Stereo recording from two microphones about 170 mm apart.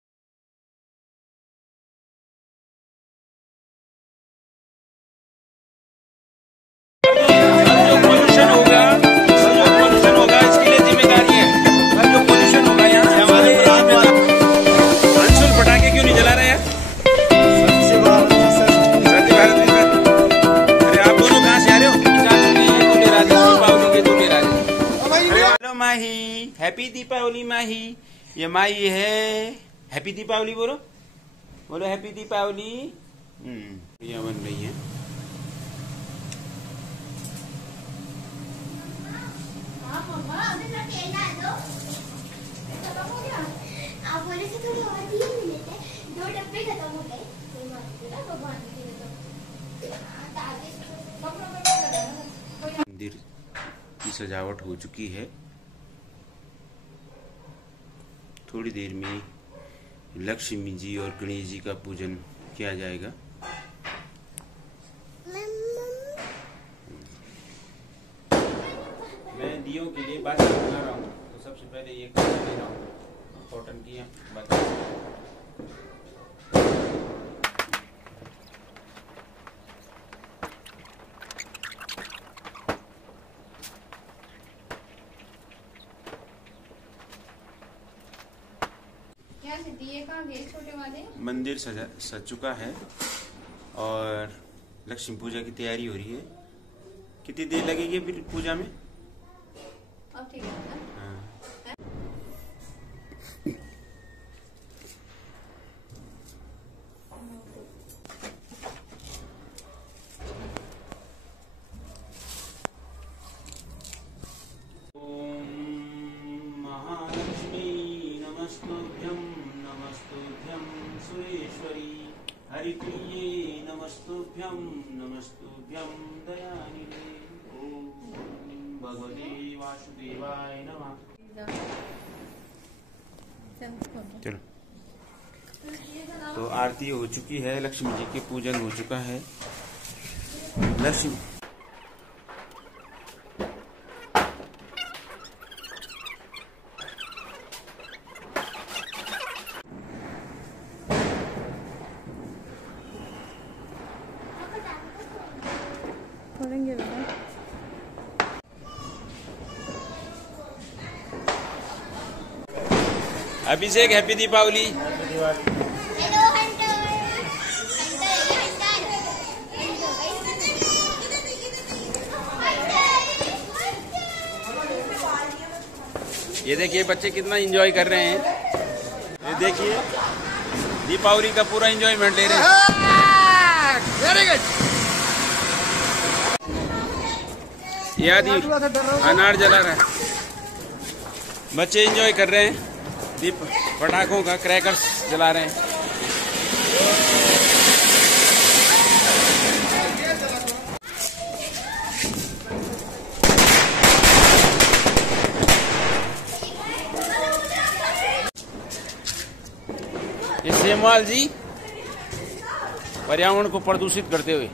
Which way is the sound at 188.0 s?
Centre (ahead or behind).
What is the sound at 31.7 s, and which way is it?
Speech, centre (ahead or behind).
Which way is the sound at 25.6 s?
5° left (ahead or behind).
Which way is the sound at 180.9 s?
5° left (ahead or behind).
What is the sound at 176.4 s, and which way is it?
A man's voice, 5° right (ahead or behind).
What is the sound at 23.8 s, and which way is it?
Music, 5° left (ahead or behind).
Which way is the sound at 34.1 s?
Centre (ahead or behind).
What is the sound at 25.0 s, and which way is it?
Music, 20° right (ahead or behind).